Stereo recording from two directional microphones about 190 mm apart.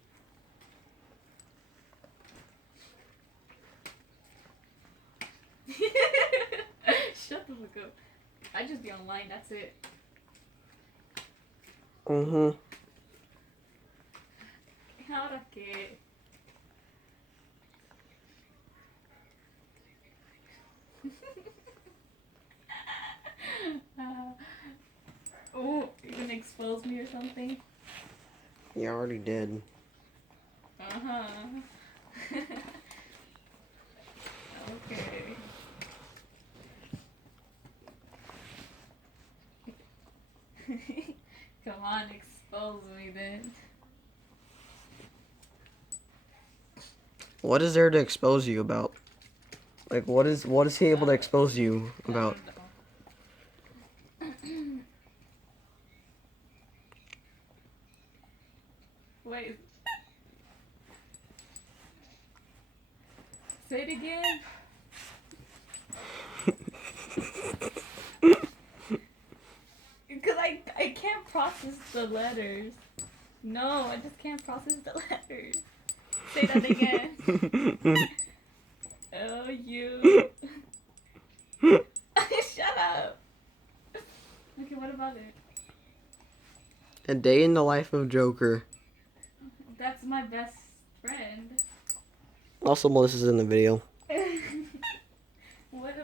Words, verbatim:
Shut the fuck up. I just be online, that's it. Mm-hmm. Ahora que... uh, oh, you're gonna expose me or something? You already did. Uh-huh. Okay. Come on, expose me then. What is there to expose you about? Like, what is what is he able to expose you about? Wait. Say it again. Because I, I can't process the letters. No, I just can't process the letters. Say that again. Oh, you. Shut up. Okay, what about it? A day in the life of Joker. That's my best friend. Also, Melissa's in the video.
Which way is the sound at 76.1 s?
Centre (ahead or behind).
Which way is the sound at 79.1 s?
55° left (ahead or behind).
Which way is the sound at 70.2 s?
55° left (ahead or behind).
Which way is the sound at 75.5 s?
25° left (ahead or behind).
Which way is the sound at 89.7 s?
45° left (ahead or behind).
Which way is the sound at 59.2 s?
50° left (ahead or behind).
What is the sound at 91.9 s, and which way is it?
Dog, 10° left (ahead or behind).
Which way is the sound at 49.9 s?
15° left (ahead or behind).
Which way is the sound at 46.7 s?
55° left (ahead or behind).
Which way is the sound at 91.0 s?
50° left (ahead or behind).